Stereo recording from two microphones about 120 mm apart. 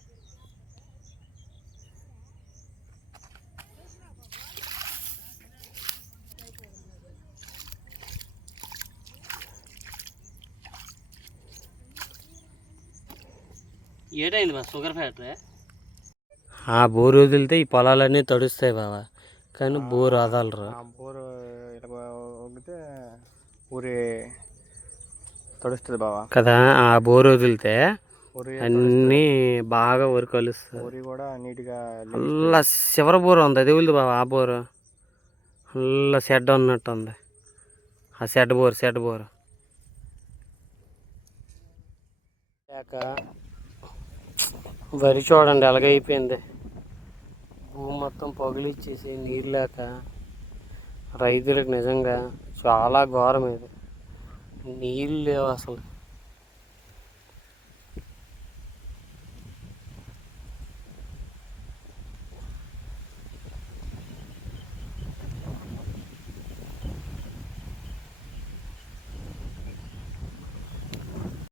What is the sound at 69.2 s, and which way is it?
Vehicle, centre (ahead or behind).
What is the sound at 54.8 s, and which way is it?
Speech, 5° left (ahead or behind).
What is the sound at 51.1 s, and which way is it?
Speech, 25° left (ahead or behind).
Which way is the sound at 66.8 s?
Centre (ahead or behind).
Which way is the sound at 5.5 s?
35° right (ahead or behind).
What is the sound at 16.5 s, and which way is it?
Speech, 15° left (ahead or behind).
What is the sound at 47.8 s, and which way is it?
Speech, 30° left (ahead or behind).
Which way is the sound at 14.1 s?
35° right (ahead or behind).